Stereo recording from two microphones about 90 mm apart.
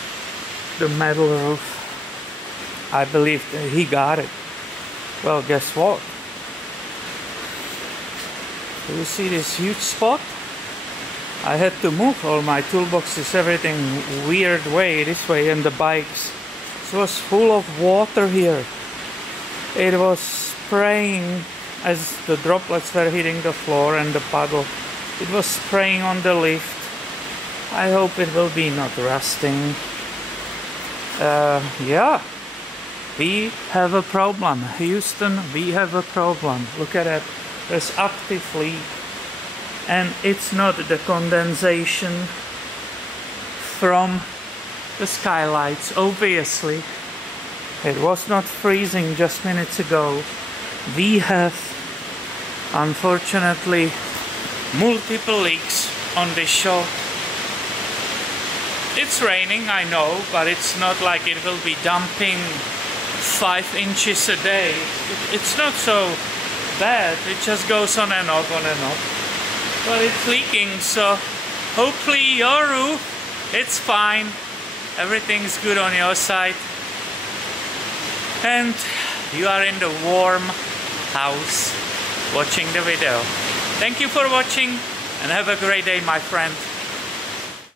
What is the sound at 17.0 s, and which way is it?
Speech, centre (ahead or behind).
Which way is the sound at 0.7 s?
10° right (ahead or behind).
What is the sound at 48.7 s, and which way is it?
Speech, 10° left (ahead or behind).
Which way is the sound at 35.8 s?
20° right (ahead or behind).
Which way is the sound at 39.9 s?
Centre (ahead or behind).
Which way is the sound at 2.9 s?
5° right (ahead or behind).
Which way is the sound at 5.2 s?
5° right (ahead or behind).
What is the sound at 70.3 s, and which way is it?
Speech, centre (ahead or behind).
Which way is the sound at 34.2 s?
10° right (ahead or behind).